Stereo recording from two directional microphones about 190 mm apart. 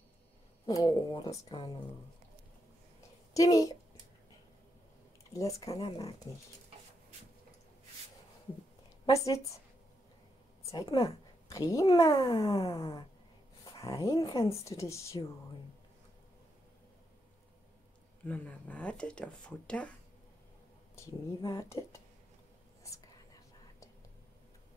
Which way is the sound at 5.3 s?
15° left (ahead or behind).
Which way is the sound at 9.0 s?
20° left (ahead or behind).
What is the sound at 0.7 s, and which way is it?
Speech, 20° left (ahead or behind).